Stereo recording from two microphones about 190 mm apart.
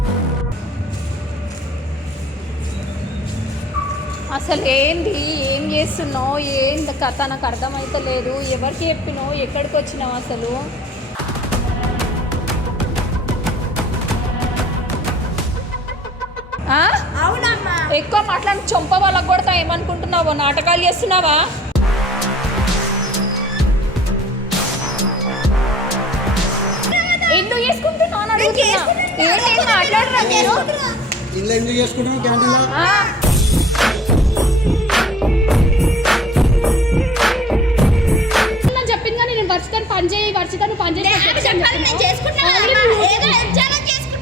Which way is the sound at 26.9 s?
50° right (ahead or behind).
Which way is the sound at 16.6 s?
35° right (ahead or behind).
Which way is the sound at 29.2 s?
10° right (ahead or behind).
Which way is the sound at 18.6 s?
20° right (ahead or behind).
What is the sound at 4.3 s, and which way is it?
A woman's voice, centre (ahead or behind).